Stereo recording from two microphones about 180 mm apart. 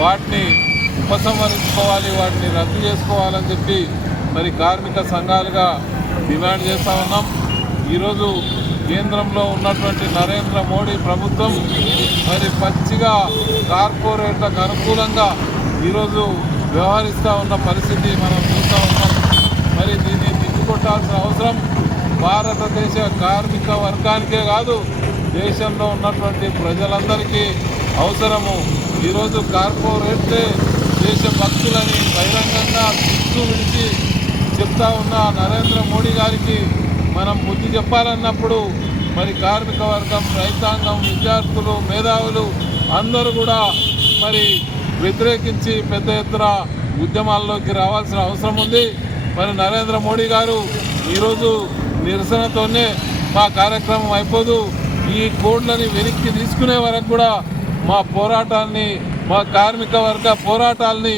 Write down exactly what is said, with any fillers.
వాటిని ఉపసంహరించుకోవాలి, వాటిని రద్దు చేసుకోవాలని చెప్పి మరి కార్మిక సంఘాలుగా డిమాండ్ చేస్తూ ఉన్నాం. ఈరోజు కేంద్రంలో ఉన్నటువంటి నరేంద్ర మోడీ ప్రభుత్వం మరి పచ్చిగా కార్పొరేట్లకు అనుకూలంగా ఈరోజు వ్యవహరిస్తూ ఉన్న పరిస్థితి మనం చూస్తూ ఉన్నాం. మరి దీన్ని తిట్టుకొట్టాల్సిన అవసరం భారతదేశ కార్మిక వర్గానికే కాదు, దేశంలో ఉన్నటువంటి ప్రజలందరికీ అవసరము. ఈరోజు కార్పొరేట్లే దేశ భక్తులని బహిరంగంగా తిట్టు విడిచి చెప్తా ఉన్న నరేంద్ర మోడీ గారికి మనం బుద్ధి చెప్పాలన్నప్పుడు మరి కార్మిక వర్గం, రైతాంగం, విద్యార్థులు, మేధావులు అందరూ కూడా మరి వ్యతిరేకించి పెద్ద ఎత్తున ఉద్యమాల్లోకి రావాల్సిన అవసరం ఉంది. మరి నరేంద్ర మోడీ గారు ఈరోజు నిరసనతోనే మా కార్యక్రమం అయిపోదు, ఈ కోడ్లని వెనక్కి తీసుకునే వరకు కూడా మా పోరాటాన్ని, మా కార్మిక వర్గ పోరాటాలని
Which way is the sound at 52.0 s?
Centre (ahead or behind).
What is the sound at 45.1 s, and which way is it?
Speech, centre (ahead or behind).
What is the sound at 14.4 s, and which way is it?
Speech, centre (ahead or behind).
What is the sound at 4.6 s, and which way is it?
Speech, 5° right (ahead or behind).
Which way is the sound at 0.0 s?
Centre (ahead or behind).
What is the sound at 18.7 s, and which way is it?
Vehicle, 45° right (ahead or behind).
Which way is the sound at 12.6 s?
Centre (ahead or behind).